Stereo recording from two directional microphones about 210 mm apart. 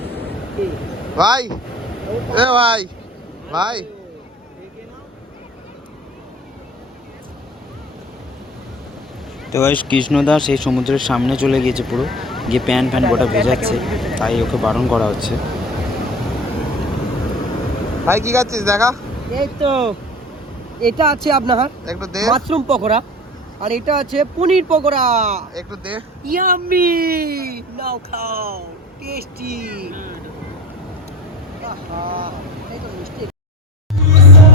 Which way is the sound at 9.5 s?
10° left (ahead or behind).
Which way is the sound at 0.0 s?
10° left (ahead or behind).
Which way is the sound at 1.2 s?
20° right (ahead or behind).